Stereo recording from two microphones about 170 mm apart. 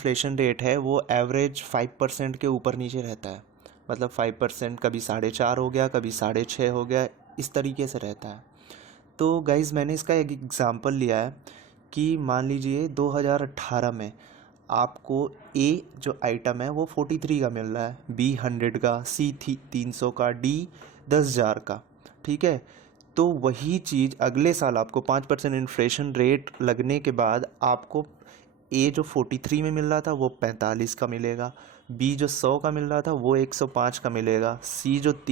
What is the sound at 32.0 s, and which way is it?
Speech, 40° right (ahead or behind).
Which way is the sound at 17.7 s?
40° right (ahead or behind).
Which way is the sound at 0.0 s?
40° right (ahead or behind).